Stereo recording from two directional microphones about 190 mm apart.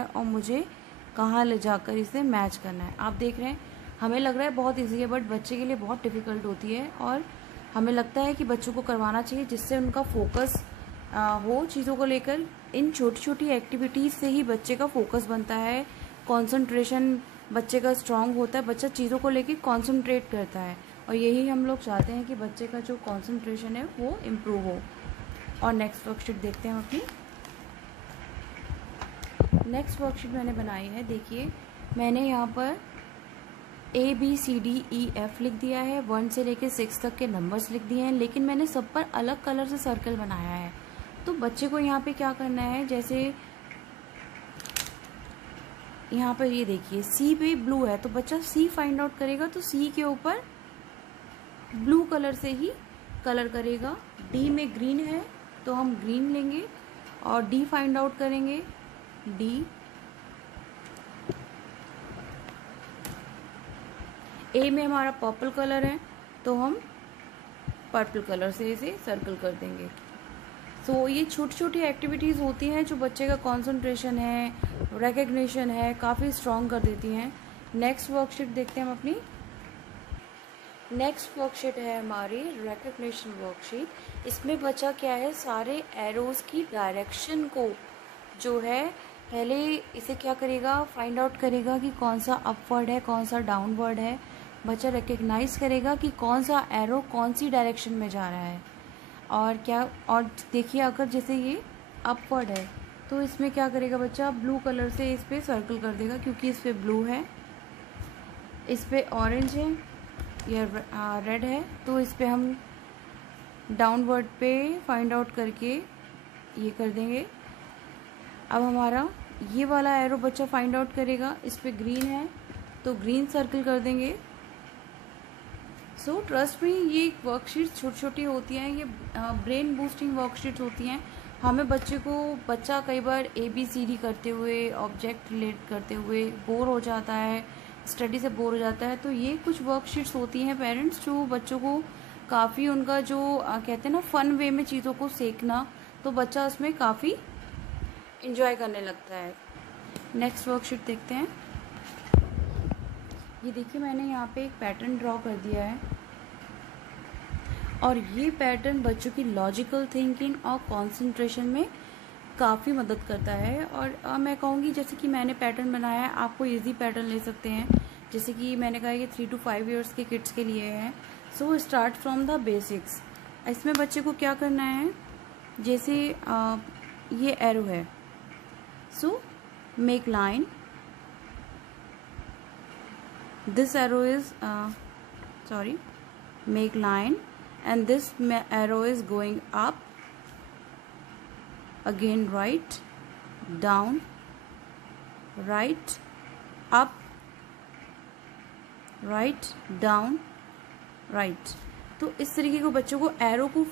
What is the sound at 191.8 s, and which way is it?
A woman's voice, 20° right (ahead or behind).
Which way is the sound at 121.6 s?
5° left (ahead or behind).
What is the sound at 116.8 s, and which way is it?
A woman's voice, 10° right (ahead or behind).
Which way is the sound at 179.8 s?
20° right (ahead or behind).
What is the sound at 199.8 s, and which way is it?
A woman's voice, 15° right (ahead or behind).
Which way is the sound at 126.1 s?
5° right (ahead or behind).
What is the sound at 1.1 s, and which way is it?
A woman's voice, 20° right (ahead or behind).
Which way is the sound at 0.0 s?
20° right (ahead or behind).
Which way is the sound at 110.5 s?
10° right (ahead or behind).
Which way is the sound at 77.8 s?
5° right (ahead or behind).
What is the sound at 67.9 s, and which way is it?
Speech, 5° right (ahead or behind).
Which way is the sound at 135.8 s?
Centre (ahead or behind).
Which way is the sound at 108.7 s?
Centre (ahead or behind).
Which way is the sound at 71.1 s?
5° right (ahead or behind).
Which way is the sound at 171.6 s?
15° right (ahead or behind).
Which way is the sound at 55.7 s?
10° right (ahead or behind).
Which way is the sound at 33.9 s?
15° right (ahead or behind).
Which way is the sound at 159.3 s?
15° right (ahead or behind).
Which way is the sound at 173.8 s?
10° right (ahead or behind).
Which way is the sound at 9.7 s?
Centre (ahead or behind).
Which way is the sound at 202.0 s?
10° right (ahead or behind).